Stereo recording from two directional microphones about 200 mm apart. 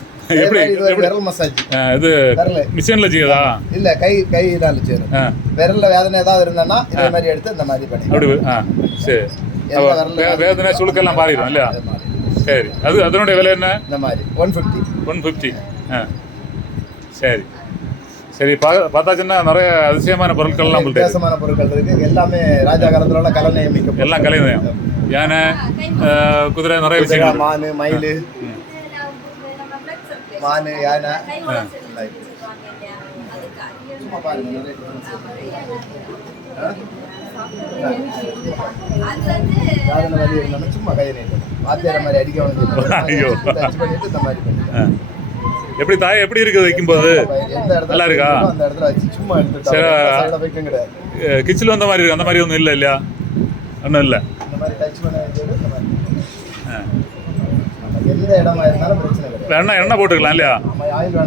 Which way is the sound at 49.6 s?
15° left (ahead or behind).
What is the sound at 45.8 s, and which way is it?
Speech, 10° left (ahead or behind).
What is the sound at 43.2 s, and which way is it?
Speech, 5° left (ahead or behind).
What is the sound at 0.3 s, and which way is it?
Speech, 20° left (ahead or behind).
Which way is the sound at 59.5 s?
15° left (ahead or behind).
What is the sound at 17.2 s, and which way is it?
A man's voice, 10° left (ahead or behind).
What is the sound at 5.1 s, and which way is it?
Speech, 20° left (ahead or behind).